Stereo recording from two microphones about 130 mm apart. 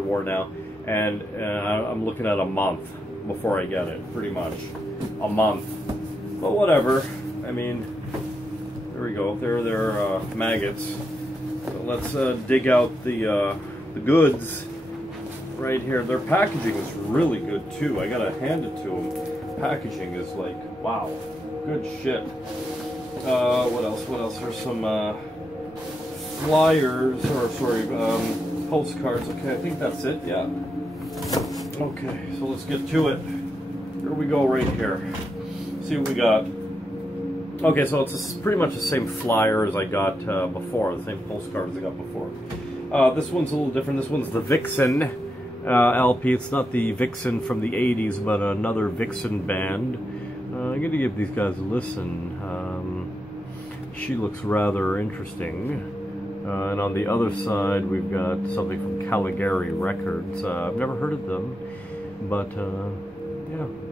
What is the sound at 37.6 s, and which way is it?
Speech, 15° left (ahead or behind).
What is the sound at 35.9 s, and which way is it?
Speech, centre (ahead or behind).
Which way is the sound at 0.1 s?
15° left (ahead or behind).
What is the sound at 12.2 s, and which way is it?
Speech, 10° left (ahead or behind).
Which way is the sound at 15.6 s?
20° left (ahead or behind).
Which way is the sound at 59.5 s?
Centre (ahead or behind).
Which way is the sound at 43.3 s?
10° left (ahead or behind).